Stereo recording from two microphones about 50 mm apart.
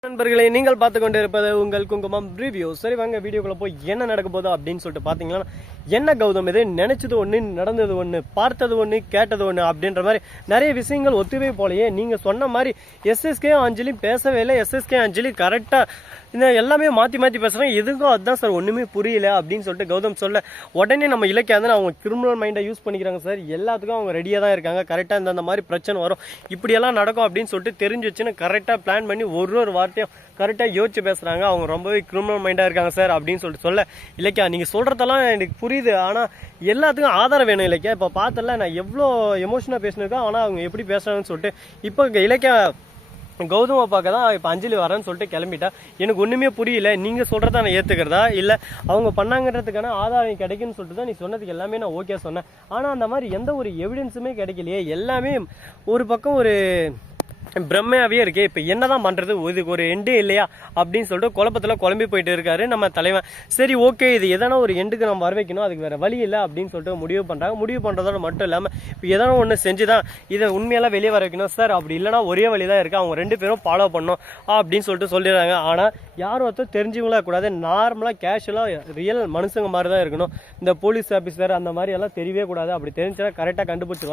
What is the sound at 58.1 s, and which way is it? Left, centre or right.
Speech, right.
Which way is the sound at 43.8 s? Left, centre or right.
Right.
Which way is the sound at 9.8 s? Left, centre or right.
Centre.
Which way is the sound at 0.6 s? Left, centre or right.
Centre.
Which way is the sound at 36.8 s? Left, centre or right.
Centre.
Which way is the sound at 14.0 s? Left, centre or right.
Centre.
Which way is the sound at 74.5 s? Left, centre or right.
Centre.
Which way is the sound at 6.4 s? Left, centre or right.
Right.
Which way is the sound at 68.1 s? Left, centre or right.
Centre.